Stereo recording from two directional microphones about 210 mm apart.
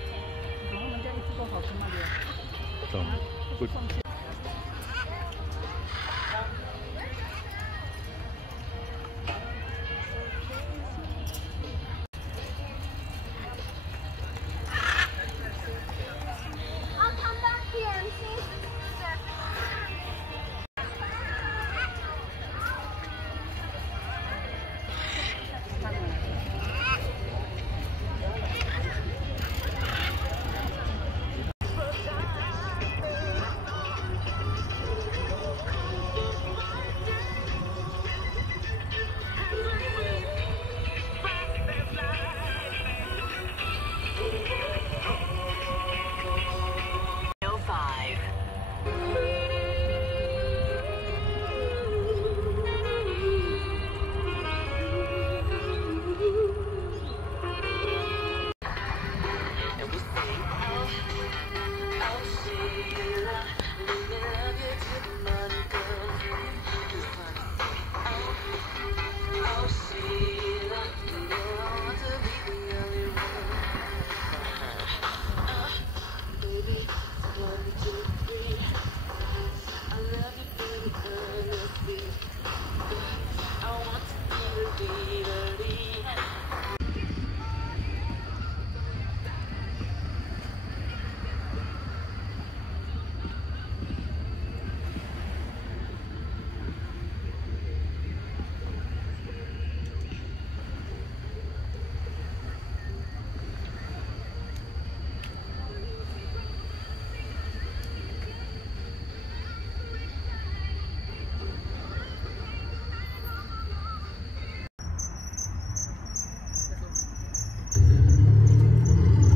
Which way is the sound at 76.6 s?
15° right (ahead or behind).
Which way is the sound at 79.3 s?
15° right (ahead or behind).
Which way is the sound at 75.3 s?
15° right (ahead or behind).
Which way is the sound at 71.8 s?
15° left (ahead or behind).